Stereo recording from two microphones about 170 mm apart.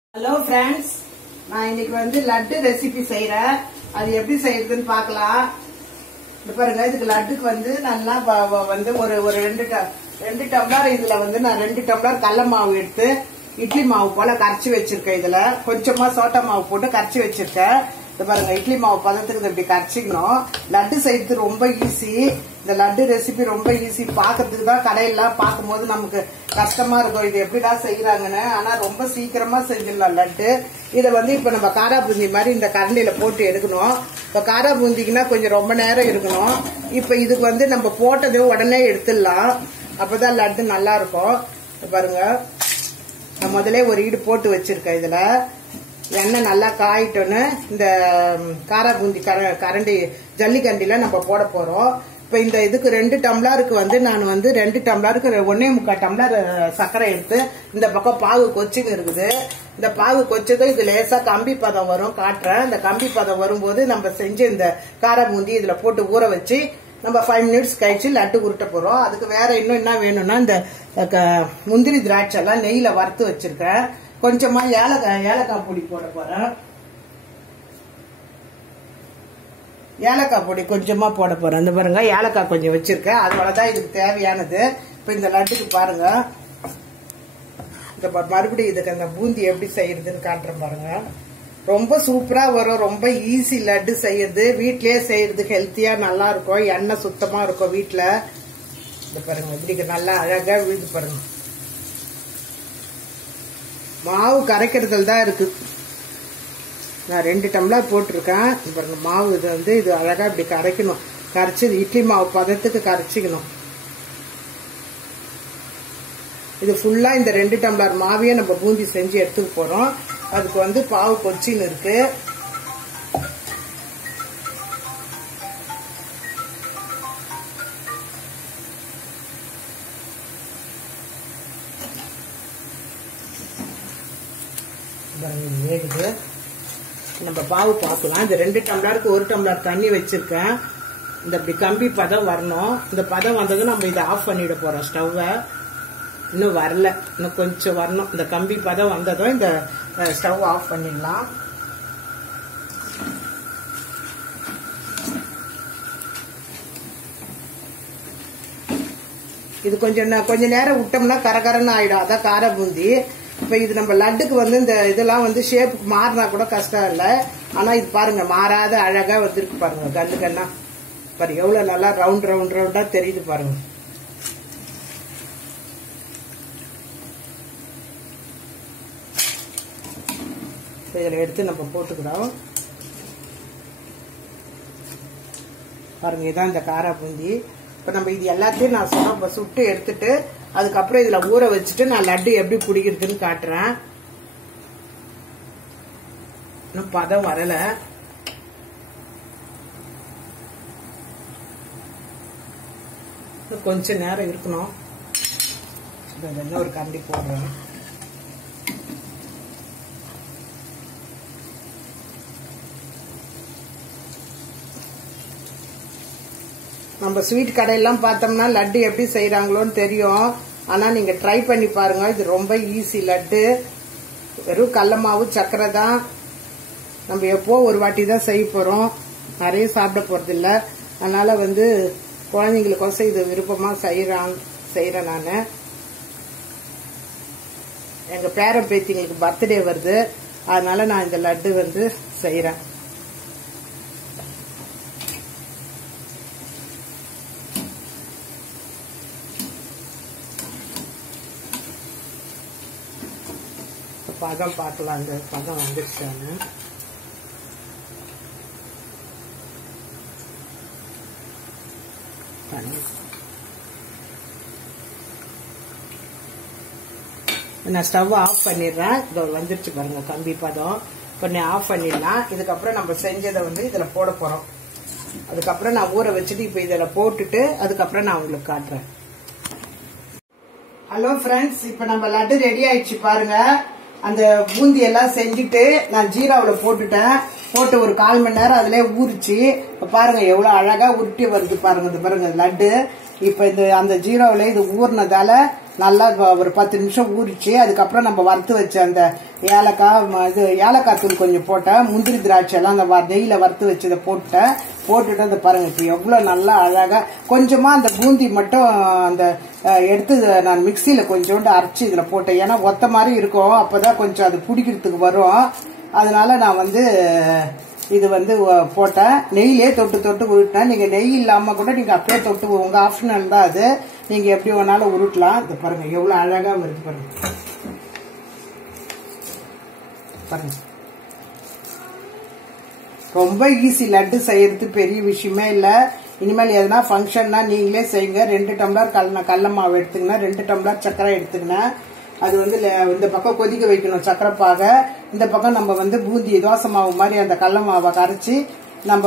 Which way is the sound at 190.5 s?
55° right (ahead or behind).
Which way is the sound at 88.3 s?
60° right (ahead or behind).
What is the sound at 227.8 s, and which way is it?
Speech, 55° right (ahead or behind).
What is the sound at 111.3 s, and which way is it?
Speech, 65° right (ahead or behind).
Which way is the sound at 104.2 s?
65° right (ahead or behind).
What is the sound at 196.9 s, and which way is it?
Speech, 55° right (ahead or behind).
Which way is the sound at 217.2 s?
65° right (ahead or behind).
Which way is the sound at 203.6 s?
60° right (ahead or behind).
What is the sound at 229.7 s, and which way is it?
Speech, 55° right (ahead or behind).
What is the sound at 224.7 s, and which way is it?
Speech, 65° right (ahead or behind).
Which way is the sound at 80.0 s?
60° right (ahead or behind).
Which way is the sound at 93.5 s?
55° right (ahead or behind).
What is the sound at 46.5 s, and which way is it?
Speech, 70° right (ahead or behind).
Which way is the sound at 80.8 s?
40° right (ahead or behind).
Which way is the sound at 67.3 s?
75° right (ahead or behind).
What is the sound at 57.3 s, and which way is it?
Speech, 65° right (ahead or behind).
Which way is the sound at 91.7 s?
50° right (ahead or behind).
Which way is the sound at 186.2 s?
70° right (ahead or behind).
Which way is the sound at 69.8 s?
75° right (ahead or behind).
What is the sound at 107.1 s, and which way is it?
Speech, 65° right (ahead or behind).